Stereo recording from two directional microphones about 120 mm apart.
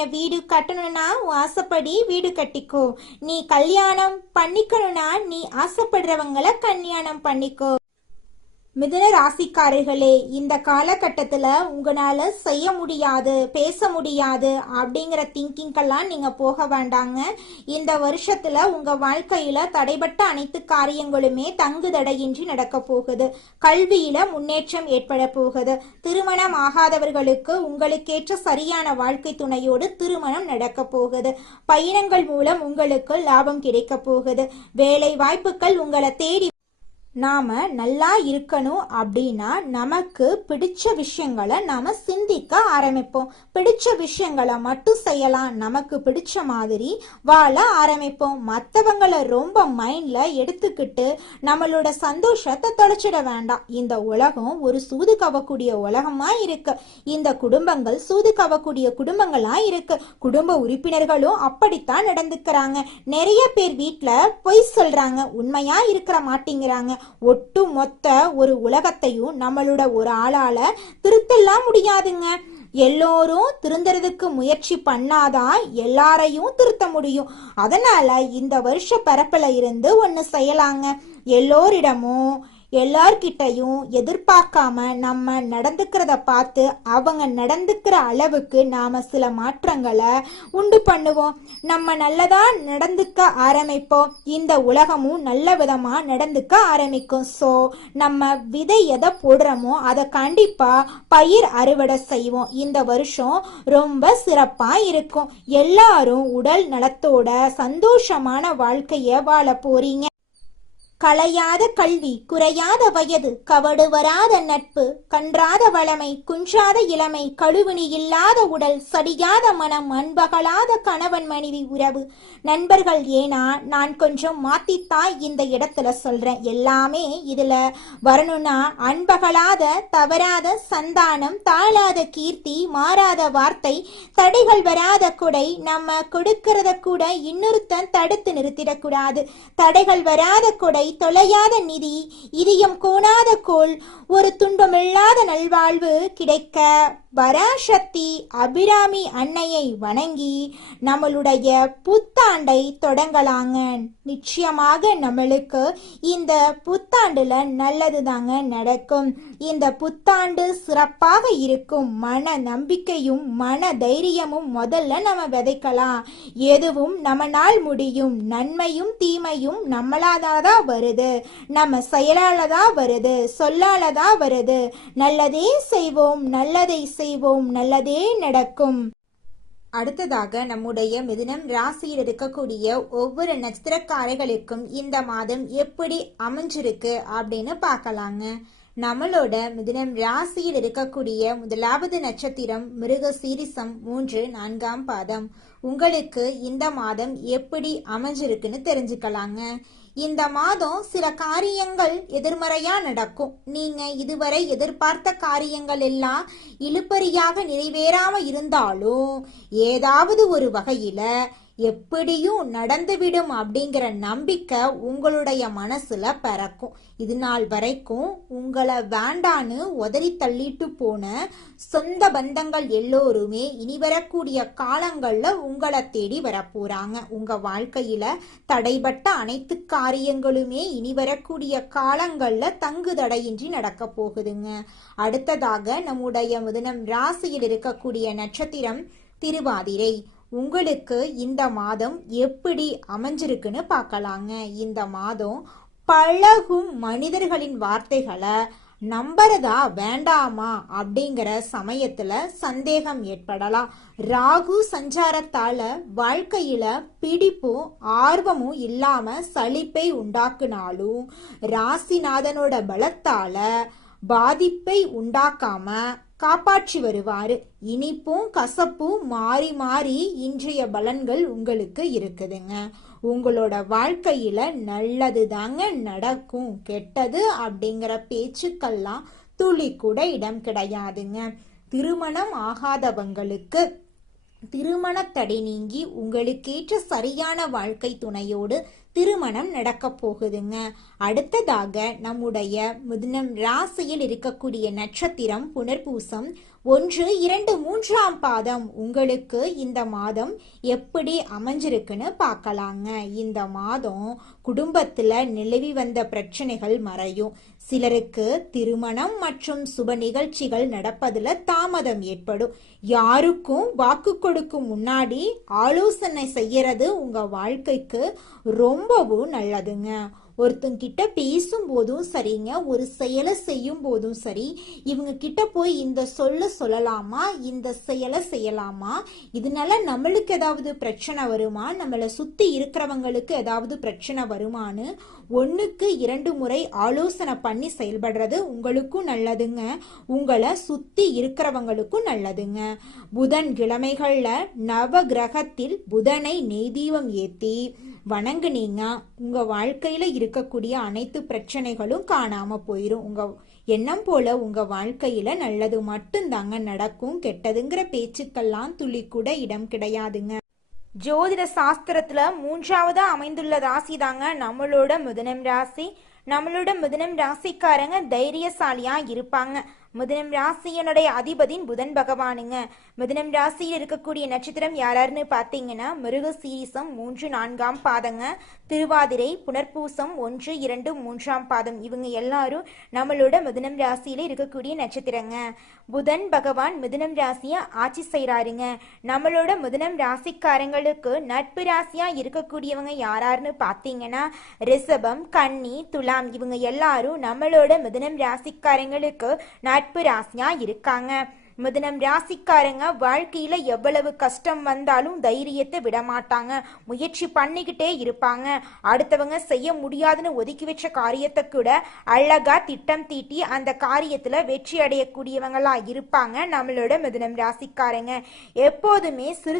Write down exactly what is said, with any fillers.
வீடு கட்டணும்னா ஆசைப்படி வீடு கட்டிக்கோ. நீ கல்யாணம் பண்ணிக்கணும்னா நீ ஆசைப்படுறவங்களை கல்யாணம் பண்ணிக்கோ. மிதுன ராசிக்காரர்களே, இந்த காலகட்டத்துல உங்களால செய்ய முடியாது, பேச முடியாது அப்படிங்கிற திங்கிங்கெல்லாம் நீங்க போக வேண்டாங்க. இந்த வருஷத்துல உங்க வாழ்க்கையில தடைபட்ட அனைத்து காரியங்களுமே தங்கு தடையின்றி நடக்க போகுது. கல்வியில முன்னேற்றம் ஏற்பட போகுது. திருமணம் ஆகாதவர்களுக்கு உங்களுக்கேற்ற சரியான வாழ்க்கை துணையோடு திருமணம் நடக்க போகுது. பயணங்கள் மூலம் உங்களுக்கு லாபம் கிடைக்க போகுது. வேலை வாய்ப்புகள் உங்களை தேடி. நாம நல்லா இருக்கணும் அப்படின்னா நமக்கு பிடிச்ச விஷயங்களை நாம சிந்திக்க ஆரம்பிப்போம். பிடிச்ச விஷயங்களை மட்டும் செய்யலாம், நமக்கு பிடிச்ச மாதிரி வாழ ஆரம்பிப்போம். மற்றவங்களை ரொம்ப மைண்ட்ல எடுத்துக்கிட்டு நம்மளோட சந்தோஷத்தை தொலைச்சிட வேண்டாம். இந்த உலகம் ஒரு சூது கவக்கூடிய உலகமா இருக்கு. இந்த குடும்பங்கள் சூது கவக்கூடிய குடும்பங்களா இருக்கு. குடும்ப உறுப்பினர்களும் அப்படித்தான் நடந்துக்கிறாங்க. நிறைய பேர் வீட்டுல பொய் சொல்றாங்க, உண்மையா இருக்கிற மாட்டேங்கிறாங்க. ஒட்டு மொத்த ஒரு உலகத்தையும் நம்மளோட ஒரு ஆளால திருத்தலாம் முடியாதுங்க. எல்லோரும் திருந்தறதுக்கு முயற்சி பண்ணாதான் எல்லாரையும் திருத்த முடியும். அதனால இந்த வருஷ பரப்புல இருந்து ஒண்ணு செய்யலாங்க. எல்லோரிடமும் எல்லார்கிட்டையும் எதிர்பார்க்காம நம்ம நடந்துக்கிறத பார்த்து அவங்க நடந்துக்கிற அளவுக்கு நாம சில மாற்றங்களை உண்டு பண்ணுவோம். நம்ம நல்லதா நடந்துக்க ஆரம்பிப்போம். இந்த உலகமும் நல்ல விதமா நடந்துக்க ஆரம்பிக்கும். சோ நம்ம விதை எதை போடுறோமோ அதை கண்டிப்பா பயிர் அறுவடை செய்வோம். இந்த வருஷம் ரொம்ப சிறப்பா இருக்கும். எல்லாரும் உடல் நலத்தோட சந்தோஷமான வாழ்க்கைய வாழ போறீங்க. களையாத கல்வி, குறையாத வயது, கவடு வராத நட்பு, கன்றாத வளமை, குன்றாத இளமை, கழுவினி இல்லாத உடல், சடியாத மனம், அன்பகலாத கணவன் மனைவி உறவு, நண்பர்கள். ஏன்னா நான் கொஞ்சம் மாத்தித்தான் இந்த இடத்துல சொல்றேன். எல்லாமே இதுல வரணும்னா அன்பகலாத தவறாத சந்தானம், தாழாத கீர்த்தி, மாறாத வார்த்தை, தடைகள் வராத கொடை. நம்ம கொடுக்கறத கூட இன்னொருத்தன் தடுத்து நிறுத்திடக்கூடாது. தடைகள் வராத கொடை, தொலையாத நிதி, இதயம் கோணாத கோள், ஒரு துன்பமில்லாத நல்வாழ்வு கிடைக்க பராசக்தி அபிராமி அன்னையை வணங்கி நம்மளுடைய புத்தாண்டை தொடங்கலாங்க. நிச்சயமாக நம்மளுக்கு இந்த புத்தாண்டுல நல்லதுதாங்க நடக்கும். இந்த புத்தாண்டு சிறப்பாக இருக்கும். மன நம்பிக்கையும் மன தைரியமும் முதல்ல நம்ம விதைக்கலாம். எதுவும் நம்மளால் முடியும். நன்மையும் தீமையும் நம்மளாதான் வருது, நம்ம செயலாலதான் வருது, சொல்லாலதான் வருது. நல்லதே செய்வோம், நல்லதை செய்வோம், நல்லதே நடக்கும். அடுத்ததாக நம்முடைய மிதுனம் ராசியில் இருக்கக்கூடிய ஒவ்வொரு நட்சத்திரக்காரர்களுக்கும் இந்த மாதம் எப்படி அமைஞ்சிருக்கு அப்படின்னு பார்க்கலாங்க. நம்மளோட மிதுனம் ராசியில் இருக்கக்கூடிய முதலாவது நட்சத்திரம் மிருக சீரிசம் மூன்று நான்காம் பாதம். உங்களுக்கு இந்த மாதம் எப்படி அமைஞ்சிருக்குன்னு தெரிஞ்சுக்கலாங்க. இந்த மாதம் சில காரியங்கள் எதிர்மறையா நடக்கும். நீங்க இதுவரை எதிர்பார்த்த காரியங்கள் எல்லாம் இழுபறியாக நிறைவேறாம இருந்தாலும் ஏதாவது ஒரு வகையில எப்படியும் நடந்துவிடும் அப்படிங்கிற நம்பிக்கை உங்களுடைய மனசுல பிறக்கும். இது நாள் வரைக்கும் உங்களை வேண்டான்னு உதறி தள்ளிட்டு போன சொந்த பந்தங்கள் எல்லோருமே இனி வரக்கூடிய காலங்கள்ல உங்களை தேடி வரப்போறாங்க. உங்க வாழ்க்கையில தடைபட்ட அனைத்து காரியங்களுமே இனி வரக்கூடிய காலங்கள்ல தங்கு தடையின்றி நடக்க போகுதுங்க. அடுத்ததாக நம்முடைய மிதுனம் ராசியில் இருக்கக்கூடிய நட்சத்திரம் திருவாதிரை. உங்களுக்கு இந்த மாதம் எப்படி அமைஞ்சிருக்குன்னு பார்க்கலாங்க. இந்த மாதம் பழகும் மனிதர்களின் வார்த்தைகளை நம்புறதா வேண்டாமா அப்படிங்கிற சமயத்துல சந்தேகம் ஏற்படலாம். ராகு சஞ்சாரத்தால வாழ்க்கையில பிடிப்பும் ஆர்வமும் இல்லாம சலிப்பை உண்டாக்குனாலும் ராசிநாதனோட பலத்தால பாதிப்பை உண்டாக்காம காப்பாற்றி வருவாரு. இனிப்பும் கசப்பும் மாறி மாறி இன்றைய பலன்கள் உங்களுக்கு இருக்குதுங்க. உங்களோட வாழ்க்கையில நல்லது தாங்க நடக்கும், கெட்டது அப்படிங்கிற பேச்சுக்கெல்லாம் துளி கூட இடம் கிடையாதுங்க. திருமணம் ஆகாதவங்களுக்கு திருமண தடை நீங்கி உங்களுக்கேற்ற சரியான வாழ்க்கை துணையோடு திருமணம் நடக்க போகுதுங்க. அடுத்ததாக நம்முடைய மிதுனம் ராசியில் இருக்கக்கூடிய நட்சத்திரம் புனர்பூசம். ஒன்று இரண்டு மூன்றாம் பாதம் உங்களுக்கு இந்த மாதம் எப்படி அமைஞ்சிருக்குன்னு பார்க்கலாங்க. இந்த மாதம் குடும்பத்துல நிலவி வந்த பிரச்சனைகள் மறையும். சிலருக்கு திருமணம் மற்றும் சுப நிகழ்ச்சிகள் நடப்பதுல தாமதம் ஏற்படும். யாருக்கும் வாக்கு கொடுக்கும் முன்னாடி ஆலோசனை செய்யறது உங்க வாழ்க்கைக்கு ரொம்பவும் நல்லதுங்க. ஒருத்தங்கிட்ட பேசும் போதும் சரிங்க, ஒரு செயலை செய்யும் போதும் சரி, இவங்க கிட்ட போய் இந்த சொல்ல சொல்லலாமா, இந்த செயலை செய்யலாமா, இதனால நம்மளுக்கு ஏதாவது பிரச்சனை வருமா, நம்மளை சுத்தி இருக்கிறவங்களுக்கு ஏதாவது பிரச்சனை வருமானு ஒன்னுக்கு இரண்டு முறை ஆலோசனை பண்ணி செயல்படுறது உங்களுக்கும் நல்லதுங்க, உங்களை சுத்தி இருக்கிறவங்களுக்கும் நல்லதுங்க. புதன் கிழமைகள்ல நவ கிரகத்தில் புதனை நெய்தீபம் ஏத்தி வணங்குனீங்க, உங்க வாழ்க்கையில இருக்கக்கூடிய அனைத்து பிரச்சனைகளும் காணாம போயிரும். உங்க எண்ணம் போல உங்க வாழ்க்கையில நல்லது மட்டும்தாங்க நடக்கும், கெட்டதுங்கிற பேச்சுக்கெல்லாம் துளி கூட இடம் கிடையாதுங்க. ஜோதிட சாஸ்திரத்துல மூன்றாவது அமைந்துள்ள ராசி தாங்க நம்மளோட மிதுனம் ராசி. நம்மளோட மிதுனம் ராசிக்காரங்க தைரியசாலியா இருப்பாங்க. மிதுனம் ராசியனுடைய அதிபதியின் புதன் பகவானுங்க. மிதுனம் ராசியில் இருக்கக்கூடிய நட்சத்திரம் யாராருன்னு பாத்தீங்கன்னா மிருகசீரிசம் மூன்று நான்காம் பாதங்க, திருவாதிரை, புனர்பூசம் ஒன்று இரண்டு மூன்றாம் பாதம். இவங்க எல்லாரும் நம்மளோட மிதுனம் ராசியில இருக்கக்கூடிய நட்சத்திரங்க. புதன் பகவான் மிதுனம் ராசிய ஆட்சி செய்யறாருங்க. நம்மளோட மிதுனம் ராசிக்காரங்களுக்கு நட்பு ராசியா இருக்கக்கூடியவங்க யாராருன்னு பாத்தீங்கன்னா ரிஷபம், கன்னி, துலாம். இவங்க எல்லாரும் நம்மளோட மிதுனம் ராசிக்காரங்களுக்கு நட்பு ராசியா இருக்காங்க. மிதுனம் ராசிக்காரங்க வாழ்க்கையில எவ்வளவு கஷ்டம் வந்தாலும் தைரியத்தை விட மாட்டாங்க, முயற்சி பண்ணிக்கிட்டே இருப்பாங்க. அடுத்தவங்க செய்ய முடியாதுன்னு ஒதுக்கி வச்ச காரியத்தை கூட அழகா திட்டம் தீட்டி அந்த காரியத்துல வெற்றி அடையக்கூடியவங்களா இருப்பாங்க நம்மளோட மிதுனம் ராசிக்காரங்க. எப்போதுமே சிறு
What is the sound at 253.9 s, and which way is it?
A woman's voice, 30° left (ahead or behind).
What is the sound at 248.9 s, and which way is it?
A woman's voice, 35° left (ahead or behind).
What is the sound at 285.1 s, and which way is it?
A woman's voice, 40° left (ahead or behind).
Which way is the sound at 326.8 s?
40° left (ahead or behind).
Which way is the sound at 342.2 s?
50° left (ahead or behind).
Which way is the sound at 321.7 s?
35° left (ahead or behind).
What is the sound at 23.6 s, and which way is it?
A woman's voice, 40° left (ahead or behind).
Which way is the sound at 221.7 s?
20° left (ahead or behind).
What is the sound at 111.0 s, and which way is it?
A woman's voice, 40° left (ahead or behind).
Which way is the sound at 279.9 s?
40° left (ahead or behind).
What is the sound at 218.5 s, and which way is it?
A woman's voice, 30° left (ahead or behind).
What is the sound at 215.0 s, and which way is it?
A woman's voice, 30° left (ahead or behind).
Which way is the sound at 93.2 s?
55° left (ahead or behind).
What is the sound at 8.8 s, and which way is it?
A woman's voice, 45° left (ahead or behind).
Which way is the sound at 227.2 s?
25° left (ahead or behind).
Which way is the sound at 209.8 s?
35° left (ahead or behind).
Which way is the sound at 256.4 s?
35° left (ahead or behind).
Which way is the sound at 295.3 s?
30° left (ahead or behind).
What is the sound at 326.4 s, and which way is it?
A woman's voice, 30° left (ahead or behind).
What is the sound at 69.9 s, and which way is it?
Speech, 45° left (ahead or behind).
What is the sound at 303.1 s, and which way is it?
Speech, 45° left (ahead or behind).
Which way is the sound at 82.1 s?
40° left (ahead or behind).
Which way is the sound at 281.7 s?
25° left (ahead or behind).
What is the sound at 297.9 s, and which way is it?
A woman's voice, 45° left (ahead or behind).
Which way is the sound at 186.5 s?
30° left (ahead or behind).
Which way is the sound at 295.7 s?
45° left (ahead or behind).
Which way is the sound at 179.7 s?
35° left (ahead or behind).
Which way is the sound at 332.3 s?
50° left (ahead or behind).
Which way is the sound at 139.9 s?
50° left (ahead or behind).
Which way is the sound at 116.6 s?
50° left (ahead or behind).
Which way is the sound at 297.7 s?
25° left (ahead or behind).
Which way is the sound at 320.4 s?
40° left (ahead or behind).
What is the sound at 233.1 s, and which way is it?
A woman's voice, 35° left (ahead or behind).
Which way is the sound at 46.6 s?
45° left (ahead or behind).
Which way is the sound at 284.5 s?
25° left (ahead or behind).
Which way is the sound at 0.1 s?
55° left (ahead or behind).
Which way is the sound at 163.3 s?
40° left (ahead or behind).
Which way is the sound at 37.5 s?
35° left (ahead or behind).